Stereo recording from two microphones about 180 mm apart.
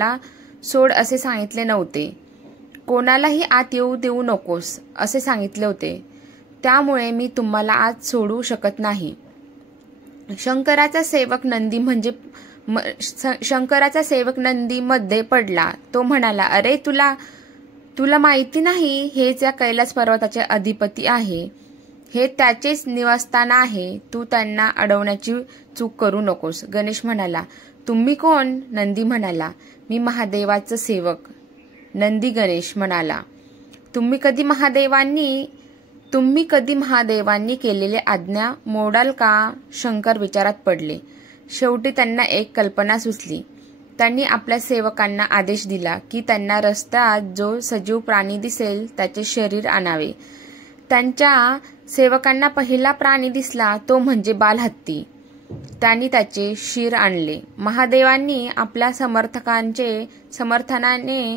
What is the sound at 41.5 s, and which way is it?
A woman's voice, 15° right (ahead or behind).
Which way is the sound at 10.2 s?
15° right (ahead or behind).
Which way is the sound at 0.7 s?
15° right (ahead or behind).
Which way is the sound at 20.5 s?
20° right (ahead or behind).